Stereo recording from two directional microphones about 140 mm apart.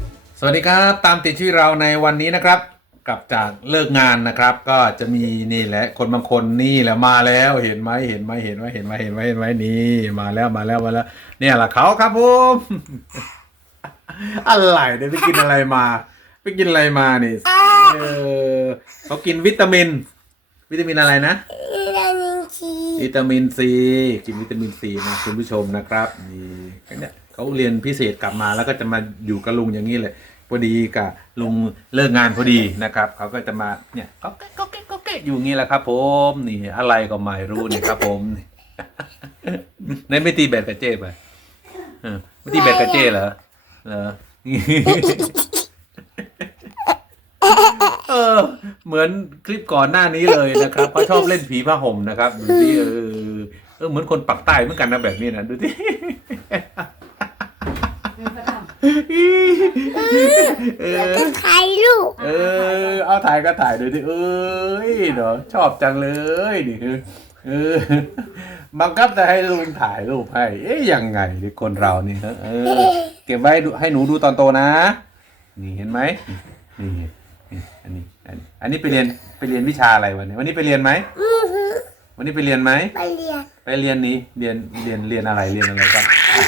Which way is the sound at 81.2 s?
30° left (ahead or behind).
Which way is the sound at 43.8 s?
20° right (ahead or behind).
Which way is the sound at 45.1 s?
30° left (ahead or behind).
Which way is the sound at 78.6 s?
15° right (ahead or behind).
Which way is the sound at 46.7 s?
25° left (ahead or behind).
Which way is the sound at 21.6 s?
40° left (ahead or behind).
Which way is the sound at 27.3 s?
25° right (ahead or behind).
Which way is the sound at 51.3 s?
15° right (ahead or behind).